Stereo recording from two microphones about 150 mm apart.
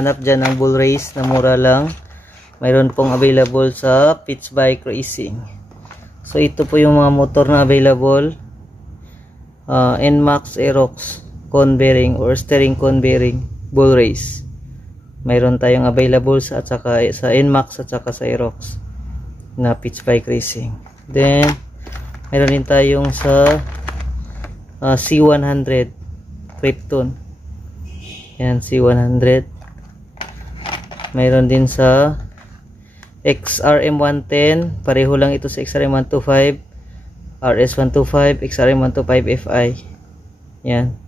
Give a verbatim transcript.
Hanap dyan ng bull race na mura lang. Mayroon pong available sa Pitch Bike Racing. So ito po yung mga motor na available. Uh, N MAX Aerox cone bearing or steering cone bearing bull race. Mayroon tayong available sa, at saka, sa N MAX at saka sa Aerox na Pitch Bike Racing. Then mayroon din tayong sa uh, C one hundred Krypton. Yan, C one hundred. Mayroon din sa X R M one ten, pareho lang ito sa X R M one twenty-five, R S one twenty-five, X R M one twenty-five F I. Yan.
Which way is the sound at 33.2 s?
10° left (ahead or behind).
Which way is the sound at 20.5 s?
15° left (ahead or behind).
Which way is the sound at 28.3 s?
10° left (ahead or behind).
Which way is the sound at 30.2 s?
35° left (ahead or behind).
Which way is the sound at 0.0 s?
15° left (ahead or behind).